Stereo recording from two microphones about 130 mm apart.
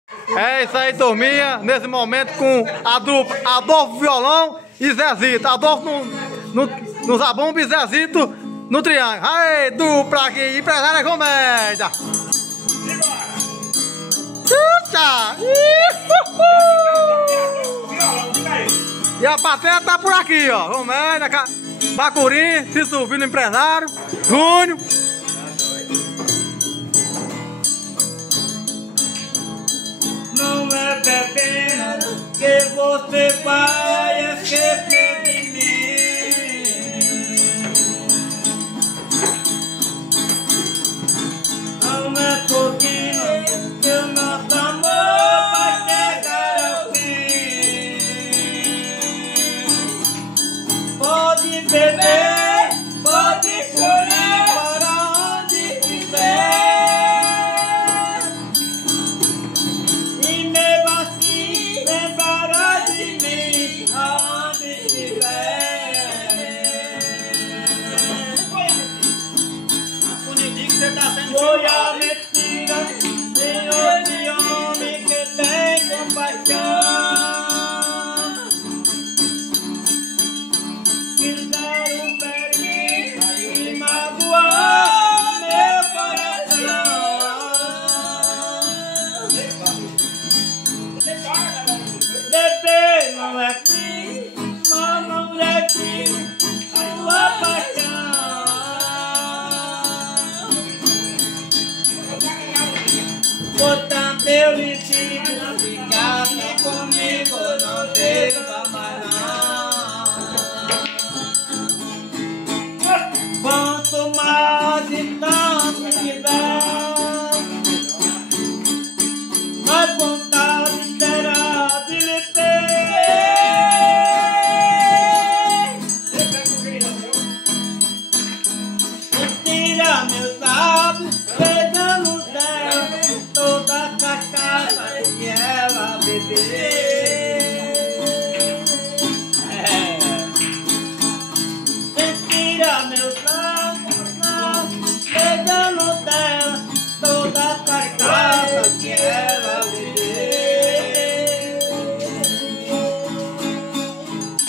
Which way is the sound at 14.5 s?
20° right (ahead or behind).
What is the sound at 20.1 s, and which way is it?
Speech, 20° right (ahead or behind).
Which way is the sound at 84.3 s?
Centre (ahead or behind).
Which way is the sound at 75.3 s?
5° left (ahead or behind).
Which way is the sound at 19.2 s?
40° right (ahead or behind).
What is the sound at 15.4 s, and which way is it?
Speech, 45° right (ahead or behind).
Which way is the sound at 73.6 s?
5° left (ahead or behind).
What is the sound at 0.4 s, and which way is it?
A man's voice, 10° right (ahead or behind).